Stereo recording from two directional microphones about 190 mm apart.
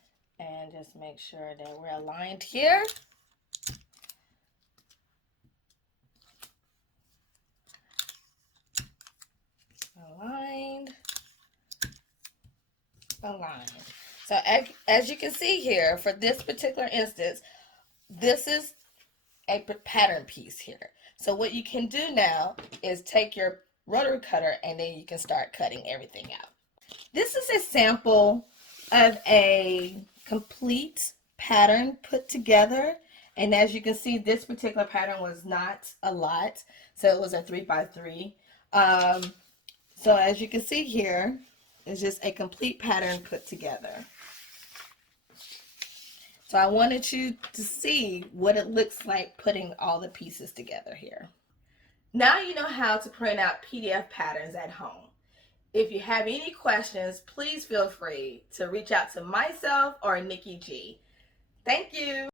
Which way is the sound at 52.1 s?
5° left (ahead or behind).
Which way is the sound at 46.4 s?
50° left (ahead or behind).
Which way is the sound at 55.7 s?
5° left (ahead or behind).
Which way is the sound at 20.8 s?
45° left (ahead or behind).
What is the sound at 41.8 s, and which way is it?
Speech, 40° left (ahead or behind).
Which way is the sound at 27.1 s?
50° left (ahead or behind).